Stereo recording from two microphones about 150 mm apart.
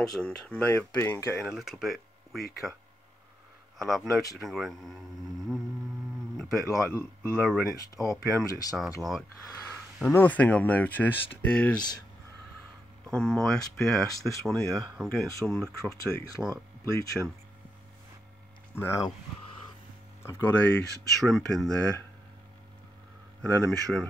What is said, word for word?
thousand may have been getting a little bit weaker, and I've noticed it's been going a bit like lowering its R P Ms, it sounds like. Another thing I've noticed is on my S P S, this one here, I'm getting some necrotic, it's like bleaching. Now I've got a shrimp in there, an enemy shrimp.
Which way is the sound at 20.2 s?
15° left (ahead or behind).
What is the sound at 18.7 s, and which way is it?
Speech, 15° left (ahead or behind).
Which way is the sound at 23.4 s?
5° left (ahead or behind).